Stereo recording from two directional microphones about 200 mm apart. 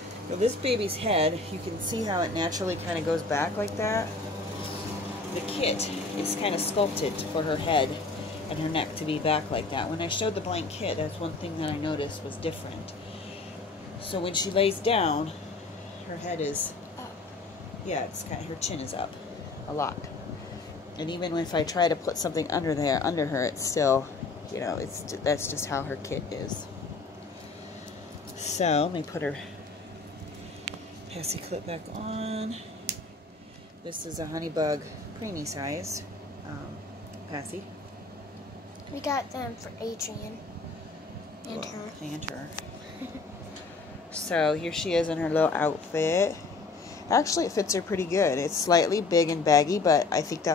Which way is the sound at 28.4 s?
35° left (ahead or behind).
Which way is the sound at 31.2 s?
30° right (ahead or behind).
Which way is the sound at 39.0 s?
15° left (ahead or behind).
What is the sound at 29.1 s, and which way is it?
Speech, 15° left (ahead or behind).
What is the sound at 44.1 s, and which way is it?
Speech, 5° left (ahead or behind).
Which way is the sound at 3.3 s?
15° left (ahead or behind).